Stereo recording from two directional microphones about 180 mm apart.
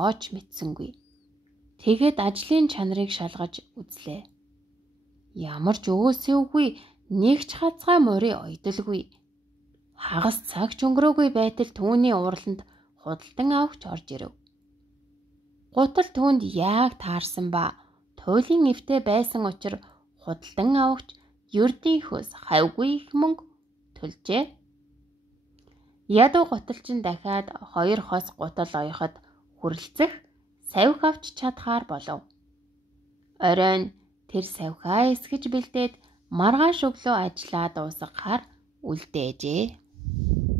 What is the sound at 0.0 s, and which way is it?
Speech, 25° right (ahead or behind).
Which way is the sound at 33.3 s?
25° right (ahead or behind).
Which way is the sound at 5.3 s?
30° right (ahead or behind).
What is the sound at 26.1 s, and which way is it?
Speech, 30° right (ahead or behind).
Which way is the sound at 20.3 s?
30° right (ahead or behind).